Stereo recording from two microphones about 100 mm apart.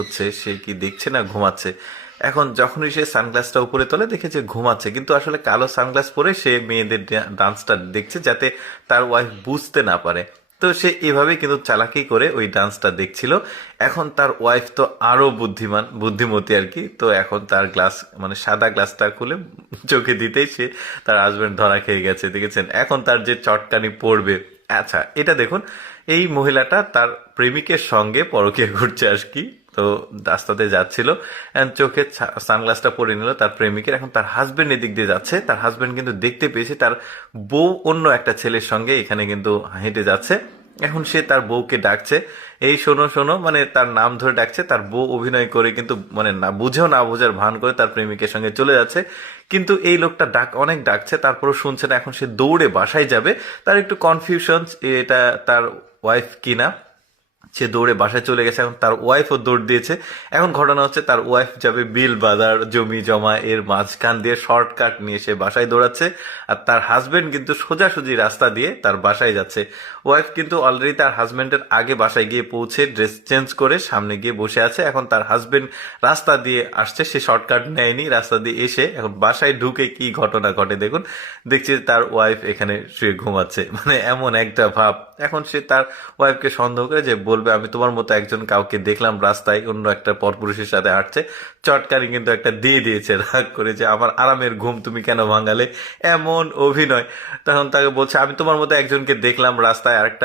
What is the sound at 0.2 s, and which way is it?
Speech, 30° right (ahead or behind).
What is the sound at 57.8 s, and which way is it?
Speech, 25° right (ahead or behind).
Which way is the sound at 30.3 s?
20° right (ahead or behind).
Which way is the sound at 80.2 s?
35° right (ahead or behind).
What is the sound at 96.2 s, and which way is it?
Speech, 20° right (ahead or behind).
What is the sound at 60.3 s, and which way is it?
Speech, 30° right (ahead or behind).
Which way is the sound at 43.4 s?
30° right (ahead or behind).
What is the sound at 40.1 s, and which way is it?
Speech, 25° right (ahead or behind).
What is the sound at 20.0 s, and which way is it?
Speech, 30° right (ahead or behind).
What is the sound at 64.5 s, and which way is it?
Speech, 35° right (ahead or behind).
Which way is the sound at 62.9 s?
20° right (ahead or behind).